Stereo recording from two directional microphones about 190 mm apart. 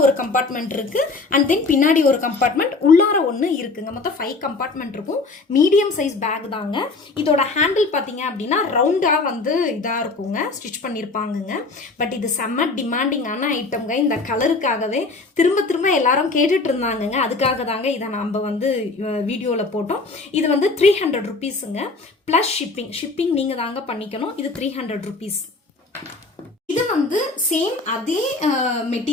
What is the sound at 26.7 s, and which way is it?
A woman's voice, 40° left (ahead or behind).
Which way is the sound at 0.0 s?
45° left (ahead or behind).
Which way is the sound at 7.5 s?
40° left (ahead or behind).